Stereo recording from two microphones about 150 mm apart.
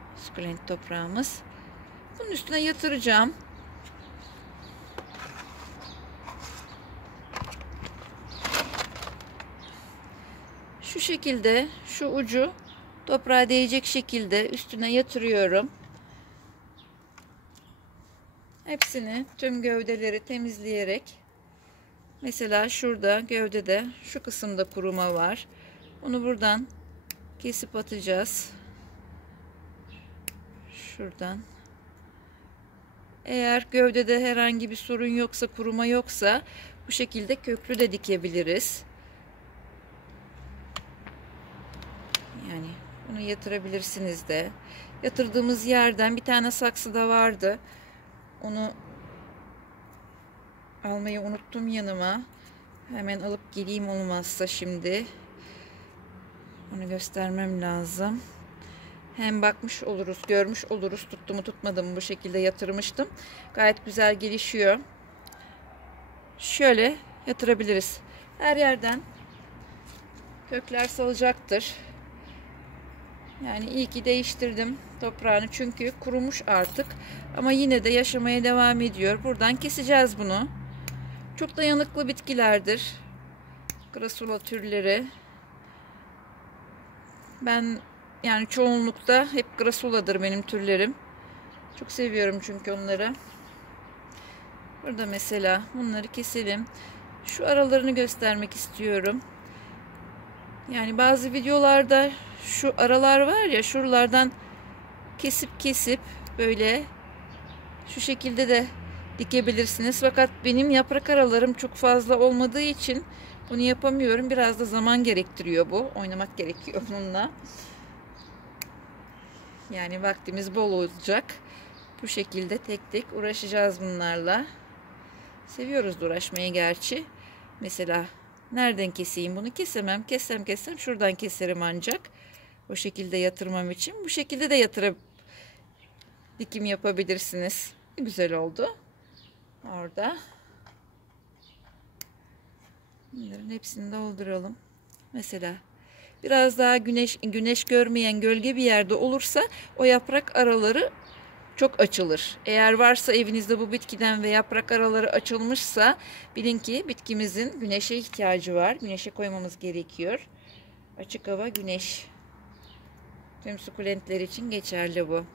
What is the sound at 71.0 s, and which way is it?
Speech, 65° right (ahead or behind).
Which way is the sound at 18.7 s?
70° right (ahead or behind).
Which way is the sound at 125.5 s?
75° right (ahead or behind).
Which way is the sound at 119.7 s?
75° right (ahead or behind).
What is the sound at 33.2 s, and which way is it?
Speech, 80° right.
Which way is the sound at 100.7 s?
75° right (ahead or behind).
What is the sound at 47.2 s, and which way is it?
Speech, 80° right.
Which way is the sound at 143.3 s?
75° right (ahead or behind).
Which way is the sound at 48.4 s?
70° right (ahead or behind).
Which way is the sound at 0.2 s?
85° right.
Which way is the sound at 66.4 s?
70° right (ahead or behind).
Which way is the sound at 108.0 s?
75° right (ahead or behind).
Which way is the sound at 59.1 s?
75° right (ahead or behind).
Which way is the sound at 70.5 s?
75° right (ahead or behind).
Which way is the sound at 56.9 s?
70° right (ahead or behind).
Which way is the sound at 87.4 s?
75° right (ahead or behind).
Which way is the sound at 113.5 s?
90° right.